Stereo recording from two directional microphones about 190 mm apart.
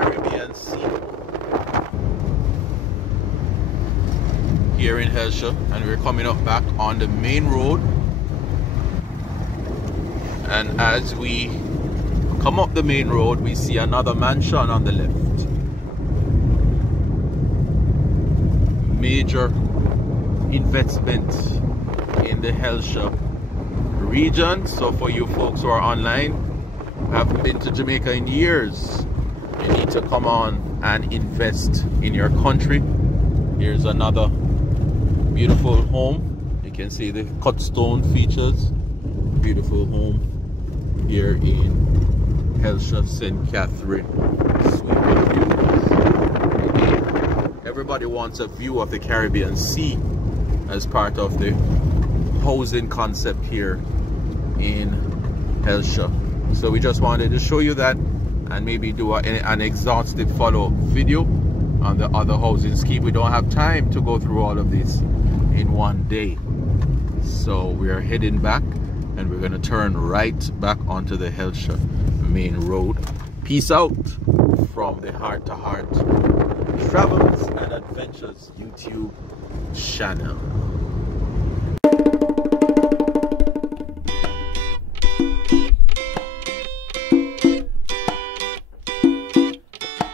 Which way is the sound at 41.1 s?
25° left (ahead or behind).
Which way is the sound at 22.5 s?
10° left (ahead or behind).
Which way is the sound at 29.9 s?
15° left (ahead or behind).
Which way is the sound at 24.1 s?
10° left (ahead or behind).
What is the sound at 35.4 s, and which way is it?
Speech, 5° right (ahead or behind).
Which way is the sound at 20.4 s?
15° left (ahead or behind).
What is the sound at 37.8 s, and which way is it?
Speech, 25° left (ahead or behind).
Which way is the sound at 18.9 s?
5° left (ahead or behind).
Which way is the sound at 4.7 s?
5° left (ahead or behind).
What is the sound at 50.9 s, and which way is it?
Speech, 10° left (ahead or behind).